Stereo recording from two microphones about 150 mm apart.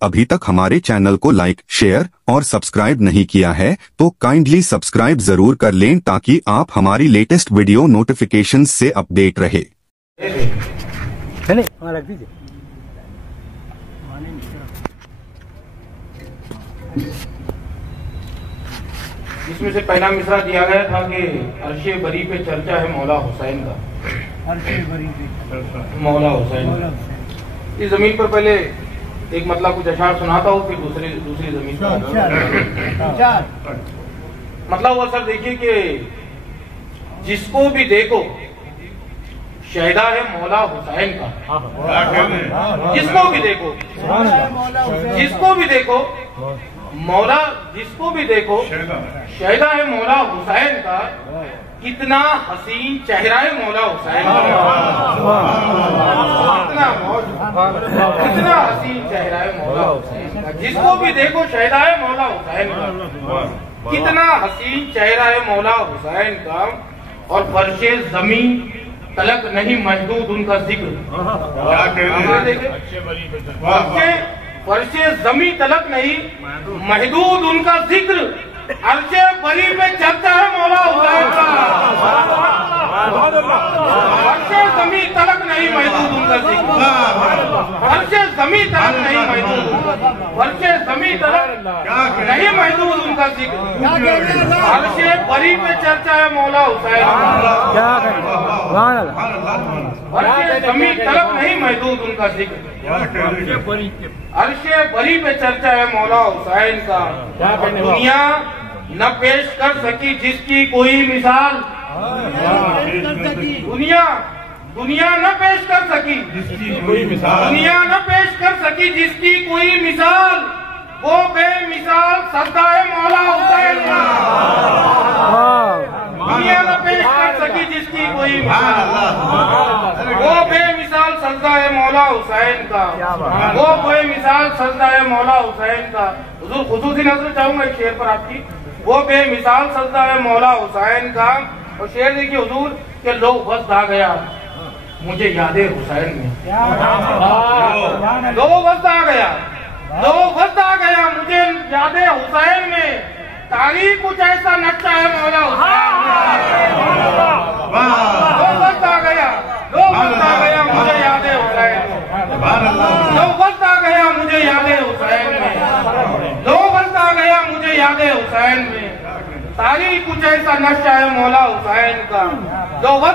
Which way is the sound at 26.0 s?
Centre (ahead or behind).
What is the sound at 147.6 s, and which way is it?
A man's voice, centre (ahead or behind).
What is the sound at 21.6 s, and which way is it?
A man's voice, 5° right (ahead or behind).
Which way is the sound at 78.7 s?
5° right (ahead or behind).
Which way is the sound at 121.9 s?
5° right (ahead or behind).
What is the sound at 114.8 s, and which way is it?
A man's voice, centre (ahead or behind).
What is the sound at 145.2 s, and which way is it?
A man's voice, centre (ahead or behind).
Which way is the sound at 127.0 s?
60° left (ahead or behind).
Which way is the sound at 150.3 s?
5° right (ahead or behind).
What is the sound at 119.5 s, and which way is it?
A man's voice, 5° right (ahead or behind).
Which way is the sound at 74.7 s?
5° right (ahead or behind).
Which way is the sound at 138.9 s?
5° right (ahead or behind).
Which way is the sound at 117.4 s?
Centre (ahead or behind).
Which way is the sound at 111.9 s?
60° left (ahead or behind).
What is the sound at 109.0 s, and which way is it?
A man's voice, centre (ahead or behind).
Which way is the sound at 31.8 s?
55° left (ahead or behind).